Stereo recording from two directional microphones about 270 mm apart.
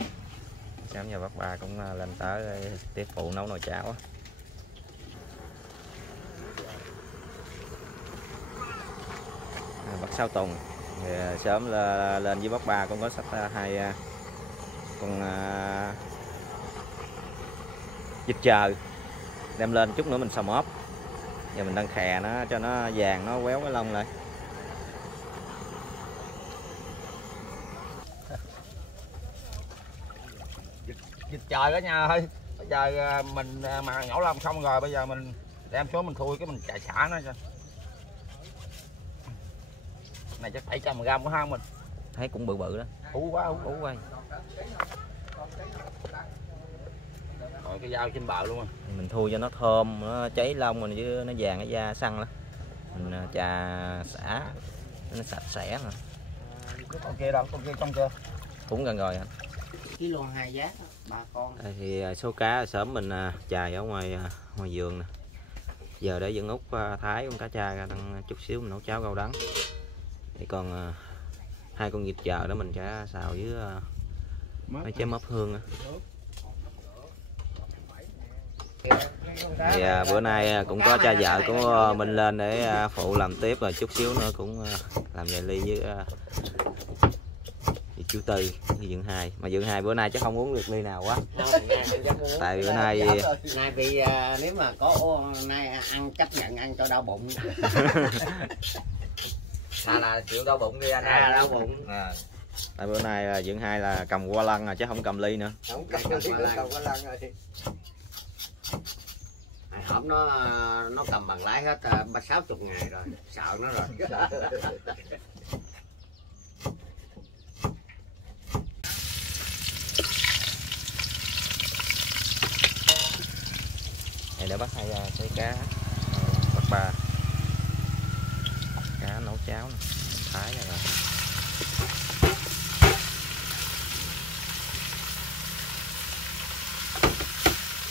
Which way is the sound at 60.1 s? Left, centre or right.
Left.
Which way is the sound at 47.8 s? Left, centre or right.
Centre.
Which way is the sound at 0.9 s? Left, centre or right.
Centre.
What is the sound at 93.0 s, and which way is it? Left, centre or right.
Speech, centre.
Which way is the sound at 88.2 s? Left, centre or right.
Centre.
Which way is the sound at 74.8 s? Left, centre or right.
Centre.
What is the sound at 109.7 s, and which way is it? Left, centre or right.
Speech, right.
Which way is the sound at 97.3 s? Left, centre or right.
Centre.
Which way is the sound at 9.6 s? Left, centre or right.
Centre.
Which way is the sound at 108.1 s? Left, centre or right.
Centre.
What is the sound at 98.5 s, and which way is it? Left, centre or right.
Speech, left.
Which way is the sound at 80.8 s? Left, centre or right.
Centre.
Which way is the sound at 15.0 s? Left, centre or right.
Centre.